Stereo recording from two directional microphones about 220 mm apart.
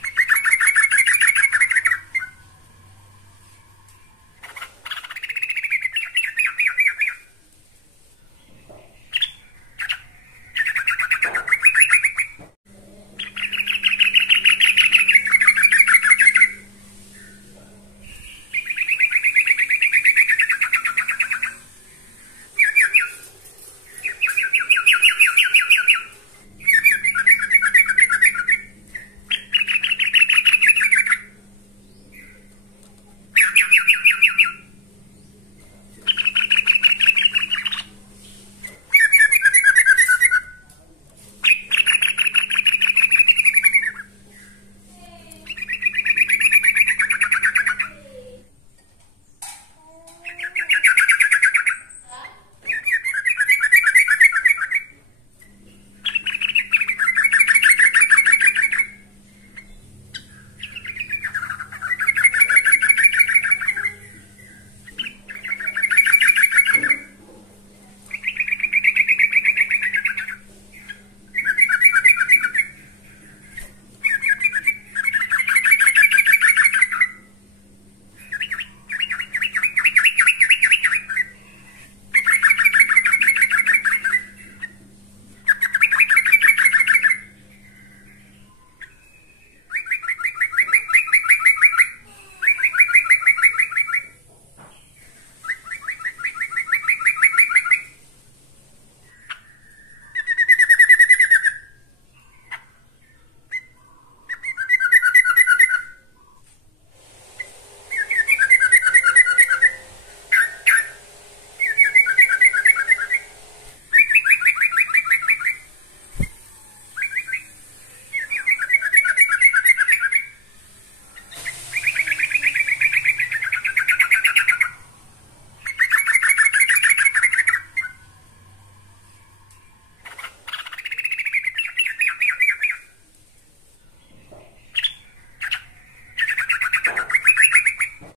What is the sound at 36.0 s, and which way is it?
Bird, 20° left (ahead or behind).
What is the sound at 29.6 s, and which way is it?
Bird, 20° left (ahead or behind).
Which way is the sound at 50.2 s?
10° left (ahead or behind).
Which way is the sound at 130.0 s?
5° left (ahead or behind).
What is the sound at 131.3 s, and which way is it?
Bird, 5° left (ahead or behind).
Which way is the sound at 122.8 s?
5° left (ahead or behind).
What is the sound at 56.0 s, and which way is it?
Bird, 25° left (ahead or behind).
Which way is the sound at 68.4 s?
5° left (ahead or behind).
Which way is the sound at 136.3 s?
15° left (ahead or behind).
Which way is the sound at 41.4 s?
10° left (ahead or behind).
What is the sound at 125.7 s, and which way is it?
Bird, 10° left (ahead or behind).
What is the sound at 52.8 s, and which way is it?
Bird, 10° left (ahead or behind).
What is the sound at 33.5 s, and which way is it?
Bird, 25° left (ahead or behind).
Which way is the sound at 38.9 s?
15° left (ahead or behind).